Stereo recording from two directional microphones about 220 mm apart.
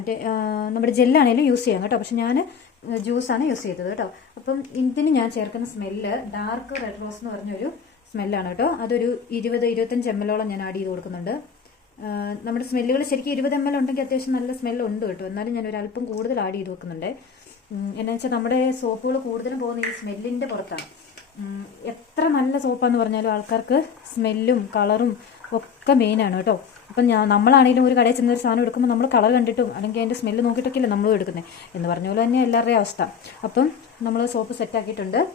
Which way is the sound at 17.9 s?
50° left (ahead or behind).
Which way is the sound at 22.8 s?
50° left (ahead or behind).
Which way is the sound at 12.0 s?
45° left (ahead or behind).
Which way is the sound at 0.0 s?
40° left (ahead or behind).